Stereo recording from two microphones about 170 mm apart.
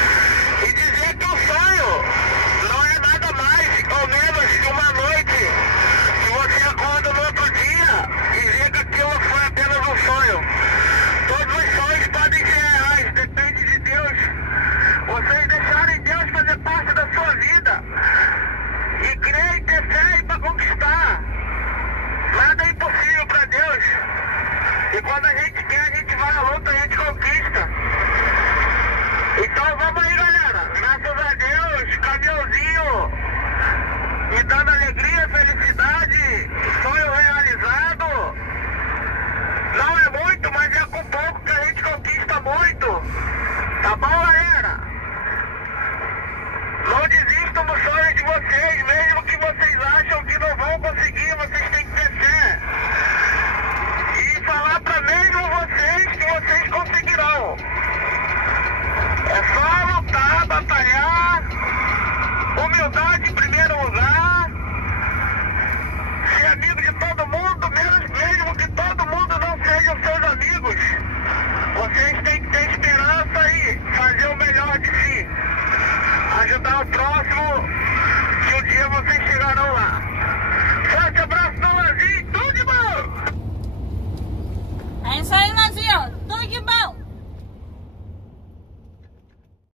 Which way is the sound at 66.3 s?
35° left (ahead or behind).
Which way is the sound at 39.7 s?
40° left (ahead or behind).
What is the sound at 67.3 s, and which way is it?
Vehicle, 35° left (ahead or behind).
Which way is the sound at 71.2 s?
35° left (ahead or behind).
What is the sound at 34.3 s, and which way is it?
Vehicle, 40° left (ahead or behind).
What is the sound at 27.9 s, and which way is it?
Vehicle, 40° left (ahead or behind).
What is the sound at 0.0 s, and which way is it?
Vehicle, 35° left (ahead or behind).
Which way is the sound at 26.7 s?
35° left (ahead or behind).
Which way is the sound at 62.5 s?
30° left (ahead or behind).